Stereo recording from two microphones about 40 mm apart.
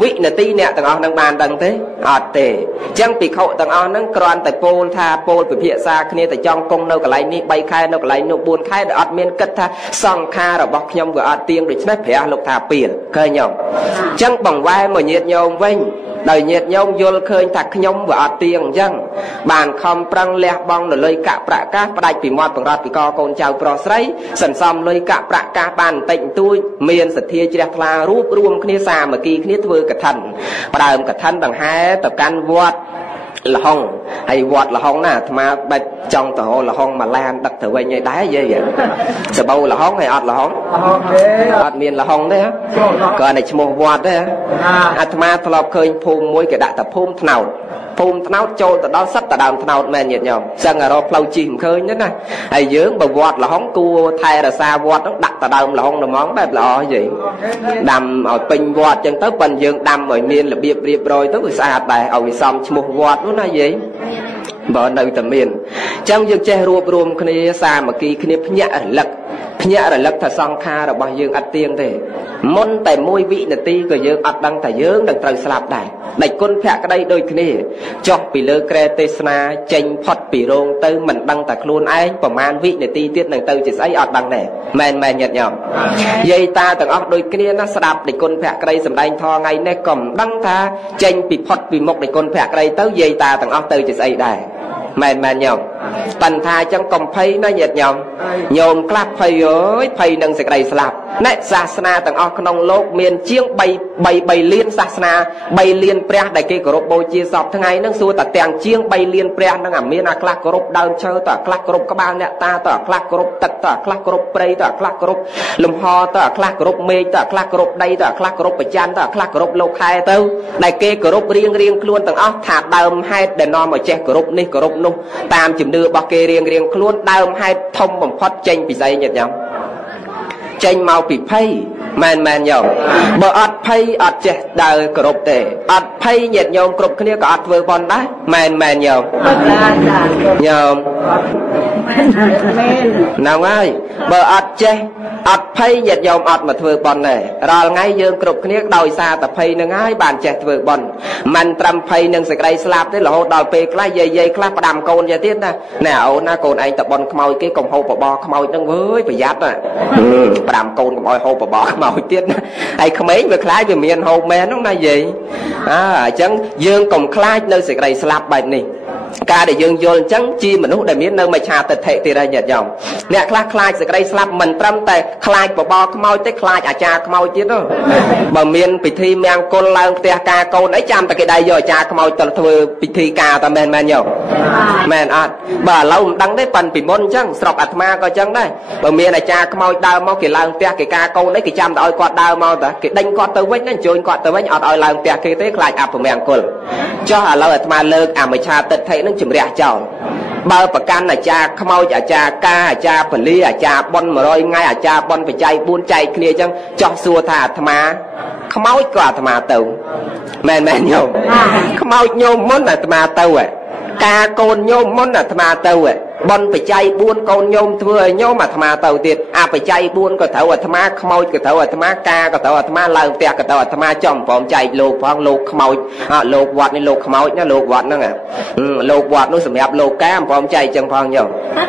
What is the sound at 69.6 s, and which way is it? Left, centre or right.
A man's voice, centre.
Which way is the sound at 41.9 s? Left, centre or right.
Centre.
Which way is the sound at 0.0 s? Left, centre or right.
Centre.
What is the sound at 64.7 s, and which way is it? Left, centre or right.
A man's voice, centre.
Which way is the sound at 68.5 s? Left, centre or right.
Centre.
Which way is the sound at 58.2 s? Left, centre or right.
Centre.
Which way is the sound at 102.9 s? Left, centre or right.
Centre.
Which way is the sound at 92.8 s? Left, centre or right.
Centre.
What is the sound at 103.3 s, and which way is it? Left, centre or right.
A woman's voice, centre.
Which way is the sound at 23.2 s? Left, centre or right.
Centre.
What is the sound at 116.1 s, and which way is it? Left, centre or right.
A man's voice, centre.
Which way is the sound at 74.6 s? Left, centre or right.
Centre.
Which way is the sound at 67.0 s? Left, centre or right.
Centre.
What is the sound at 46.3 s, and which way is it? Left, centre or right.
A man's voice, centre.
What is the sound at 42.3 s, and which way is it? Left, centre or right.
Speech, centre.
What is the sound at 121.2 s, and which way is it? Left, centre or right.
A man's voice, centre.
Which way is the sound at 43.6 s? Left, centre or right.
Centre.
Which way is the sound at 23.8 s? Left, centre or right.
Centre.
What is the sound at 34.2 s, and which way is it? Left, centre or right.
A man's voice, centre.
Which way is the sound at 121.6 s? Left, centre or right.
Centre.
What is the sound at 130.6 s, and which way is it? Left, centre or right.
A man's voice, centre.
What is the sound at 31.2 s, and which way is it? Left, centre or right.
A man's voice, right.